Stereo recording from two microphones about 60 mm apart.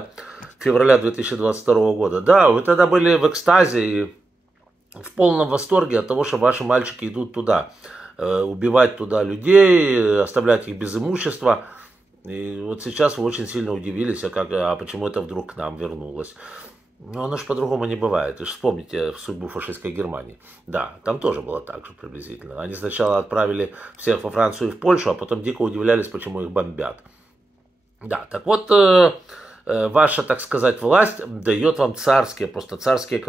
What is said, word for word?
февраля две тысячи двадцать второго года. Да, вы тогда были в экстазе и в полном восторге от того, что ваши мальчики идут туда. Убивать туда людей, оставлять их без имущества. И вот сейчас вы очень сильно удивились, а, как, а почему это вдруг к нам вернулось. Но оно же по-другому не бывает. Вы же вспомните судьбу фашистской Германии. Да, там тоже было так же приблизительно. Они сначала отправили всех во Францию и в Польшу, а потом дико удивлялись, почему их бомбят. Да, так вот, э, э, ваша, так сказать, власть дает вам царские, просто царские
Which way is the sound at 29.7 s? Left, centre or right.
Centre.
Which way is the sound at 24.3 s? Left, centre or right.
Centre.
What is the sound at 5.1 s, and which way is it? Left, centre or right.
Speech, centre.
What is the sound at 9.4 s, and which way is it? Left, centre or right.
Speech, right.